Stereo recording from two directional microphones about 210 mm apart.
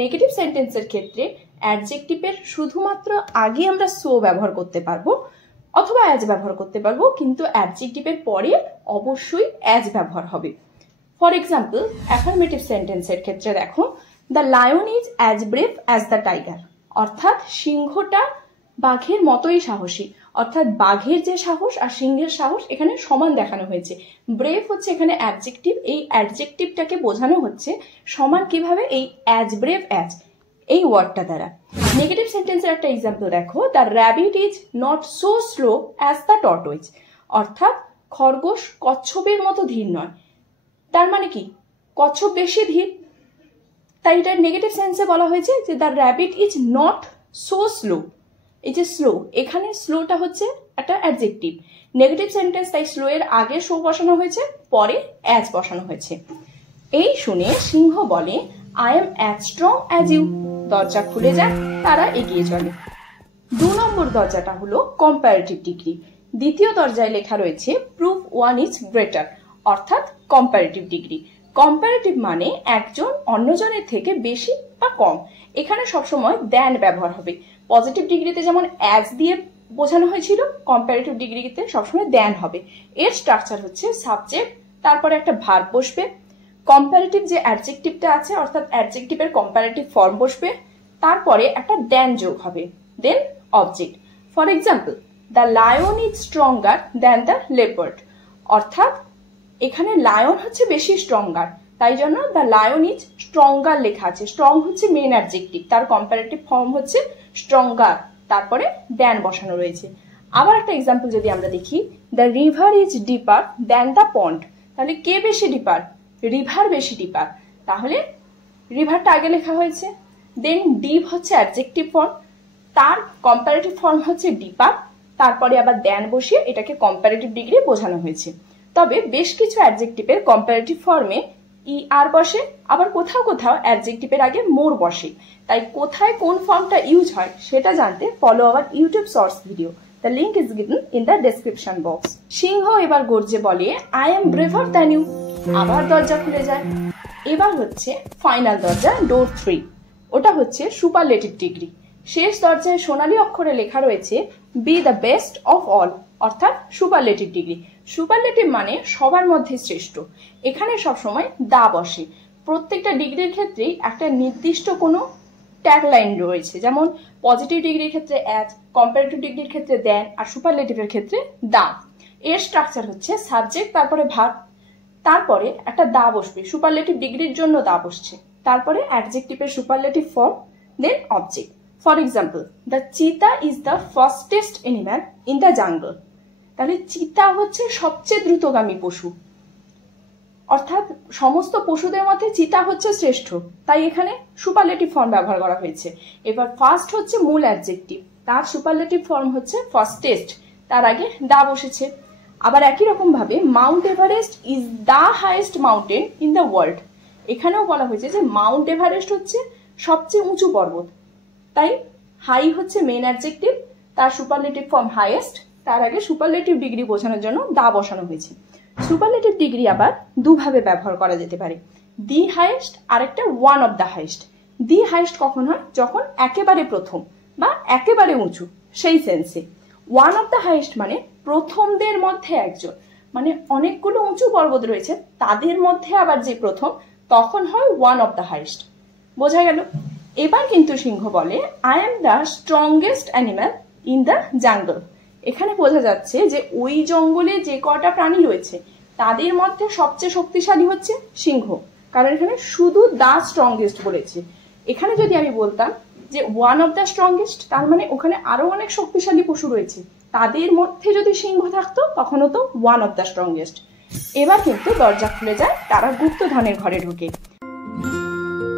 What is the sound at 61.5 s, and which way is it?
A woman's voice, centre (ahead or behind).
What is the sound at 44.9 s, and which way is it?
Speech, 20° right (ahead or behind).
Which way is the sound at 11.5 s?
15° right (ahead or behind).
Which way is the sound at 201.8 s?
15° right (ahead or behind).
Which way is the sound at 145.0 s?
Centre (ahead or behind).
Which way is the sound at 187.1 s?
15° right (ahead or behind).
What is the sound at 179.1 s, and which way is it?
A woman's voice, 25° right (ahead or behind).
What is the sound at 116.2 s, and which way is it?
A woman's voice, 15° right (ahead or behind).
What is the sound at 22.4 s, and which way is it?
A woman's voice, 20° right (ahead or behind).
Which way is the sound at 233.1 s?
15° right (ahead or behind).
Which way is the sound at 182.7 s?
20° right (ahead or behind).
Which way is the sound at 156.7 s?
20° right (ahead or behind).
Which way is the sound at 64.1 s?
20° right (ahead or behind).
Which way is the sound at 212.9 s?
20° right (ahead or behind).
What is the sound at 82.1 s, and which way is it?
A woman's voice, 15° right (ahead or behind).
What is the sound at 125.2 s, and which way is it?
A woman's voice, 20° right (ahead or behind).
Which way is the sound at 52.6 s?
20° right (ahead or behind).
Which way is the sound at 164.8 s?
25° right (ahead or behind).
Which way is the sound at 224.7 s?
15° right (ahead or behind).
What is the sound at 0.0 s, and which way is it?
A woman's voice, 20° right (ahead or behind).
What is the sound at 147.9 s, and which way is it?
A woman's voice, 20° right (ahead or behind).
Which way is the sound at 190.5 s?
20° right (ahead or behind).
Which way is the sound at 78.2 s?
20° right (ahead or behind).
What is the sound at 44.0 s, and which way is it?
Speech, 20° right (ahead or behind).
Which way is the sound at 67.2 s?
20° right (ahead or behind).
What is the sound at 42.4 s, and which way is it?
Speech, 20° right (ahead or behind).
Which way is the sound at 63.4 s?
Centre (ahead or behind).